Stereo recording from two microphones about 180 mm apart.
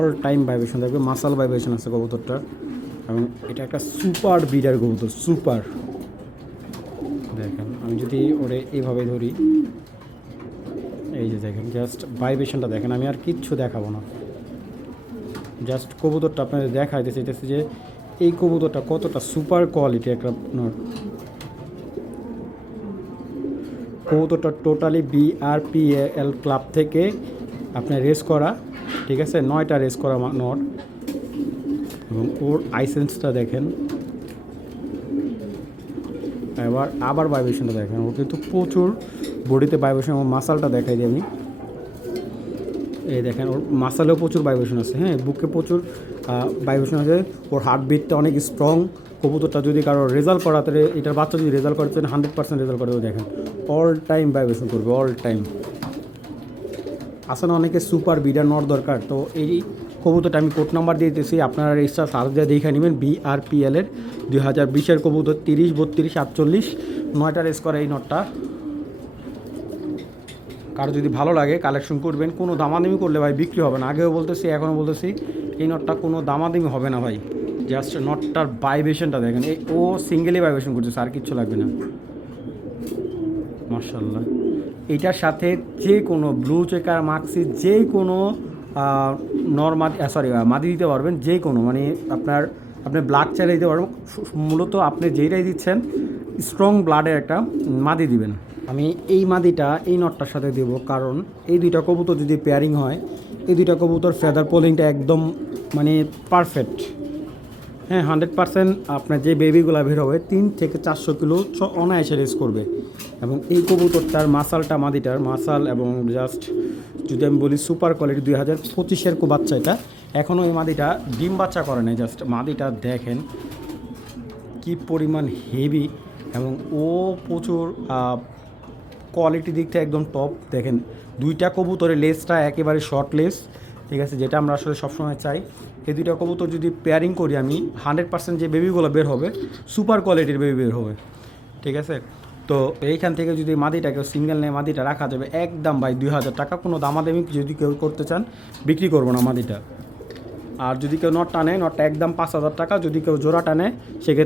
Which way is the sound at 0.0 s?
5° left (ahead or behind).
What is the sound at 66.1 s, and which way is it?
Speech, 10° right (ahead or behind).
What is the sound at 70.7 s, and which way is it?
Speech, 5° right (ahead or behind).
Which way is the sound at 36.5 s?
10° left (ahead or behind).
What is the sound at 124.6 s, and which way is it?
Speech, centre (ahead or behind).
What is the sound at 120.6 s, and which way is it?
Speech, 10° left (ahead or behind).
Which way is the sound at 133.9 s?
10° right (ahead or behind).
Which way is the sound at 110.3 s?
20° left (ahead or behind).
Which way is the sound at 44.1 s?
5° left (ahead or behind).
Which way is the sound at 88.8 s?
15° right (ahead or behind).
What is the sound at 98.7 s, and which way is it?
A man's voice, centre (ahead or behind).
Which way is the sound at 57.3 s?
20° left (ahead or behind).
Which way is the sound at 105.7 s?
10° left (ahead or behind).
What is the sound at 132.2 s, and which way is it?
Speech, centre (ahead or behind).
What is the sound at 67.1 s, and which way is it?
A man's voice, 20° left (ahead or behind).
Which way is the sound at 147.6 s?
20° left (ahead or behind).